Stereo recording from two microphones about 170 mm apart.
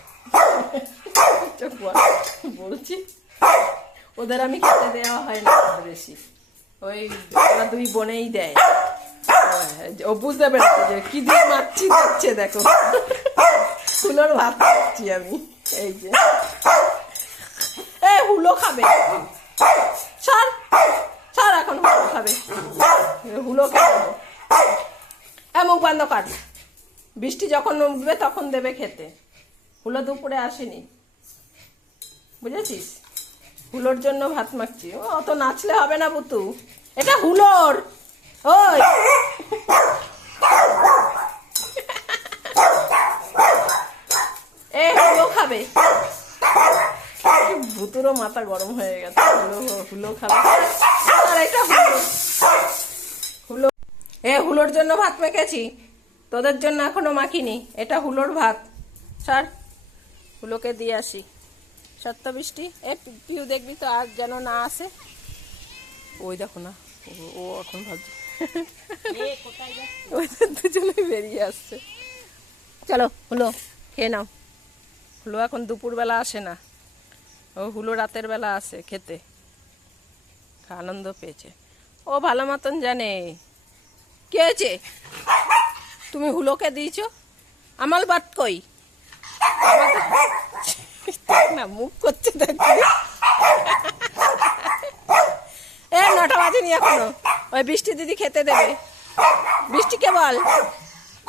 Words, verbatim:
বলছি ওদের আমি খেতে দেওয়া হয় না বেশি, ওই ওরা দুই বোনেই দেয়। ও বুঝতে পেরেছে যে কি দিয়ে মারছি, দেখছে দেখো হুলোর ভাত খাচ্ছি আমি। এই যে এ হুলো খাবে, ছাড় ছাড়, এখন হুলো খাবে, হুলো খেয়ে দেবো। এমন বন্ধ কাট, বৃষ্টি যখন উঠবে তখন দেবে খেতে। হুলো দুপুরে আসেনি, বুঝেছিস? হুলোর জন্য ভাত মাখছি। ও অত নাচলে হবে না বুতু, এটা হুলোর। ওই এ হুলো খাবে। ভুতুরও মাথা গরম হয়ে গেছে। হুলো হুলো খাবে, আর এটা হুলো হুলো। এ হুলোর জন্য ভাত মেখেছি, তোদের জন্য এখনো মাখিনি। এটা হুলোর ভাত, ছাড়, হুলোকে দিয়ে আসি। সত্য বৃষ্টি, এ পিউ দেখবি তো আর যেন না আসে। ওই দেখো না, ও এখন ভাবছে ওদের দুজনে বেরিয়ে আসছে। চলো হুলো খেয়ে নাও। হুলো এখন দুপুরবেলা আসে না, ও হুলো রাতের বেলা আসে খেতে। আনন্দ পেয়েছে ও, ভালো মতন জানে কি হয়েছে। তুমি হুলোকে দিয়েছ, আমার বাদ কই না, মুখ করছে এ নটা বাজেনি এখনো। ওই বৃষ্টি দিদি খেতে দেবে। বৃষ্টিকে বল,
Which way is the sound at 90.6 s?
Centre (ahead or behind).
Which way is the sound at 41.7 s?
Centre (ahead or behind).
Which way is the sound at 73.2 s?
Centre (ahead or behind).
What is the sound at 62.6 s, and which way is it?
Speech, 30° left (ahead or behind).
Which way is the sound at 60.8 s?
15° left (ahead or behind).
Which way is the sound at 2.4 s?
5° left (ahead or behind).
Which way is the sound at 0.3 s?
Centre (ahead or behind).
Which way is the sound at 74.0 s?
15° right (ahead or behind).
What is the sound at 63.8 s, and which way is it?
Speech, 25° left (ahead or behind).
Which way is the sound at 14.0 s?
Centre (ahead or behind).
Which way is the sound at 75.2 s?
5° left (ahead or behind).